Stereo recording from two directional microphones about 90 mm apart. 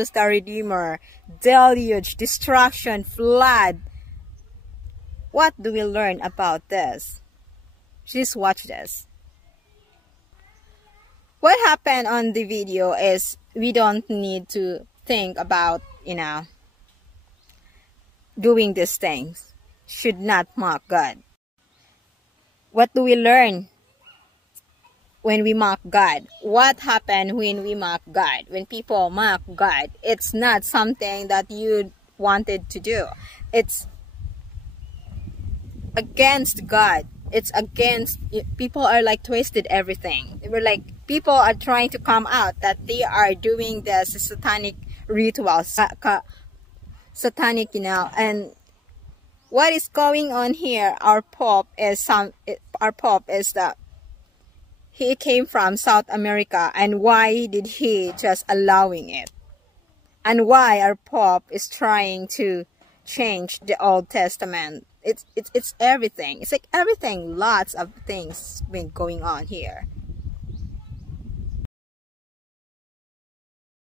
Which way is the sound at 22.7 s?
30° right (ahead or behind).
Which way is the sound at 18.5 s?
35° right (ahead or behind).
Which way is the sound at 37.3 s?
40° right (ahead or behind).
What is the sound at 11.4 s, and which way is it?
A woman's voice, 35° right (ahead or behind).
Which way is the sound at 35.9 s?
40° right (ahead or behind).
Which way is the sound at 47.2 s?
35° right (ahead or behind).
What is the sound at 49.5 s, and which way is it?
A woman's voice, 40° right (ahead or behind).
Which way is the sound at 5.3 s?
30° right (ahead or behind).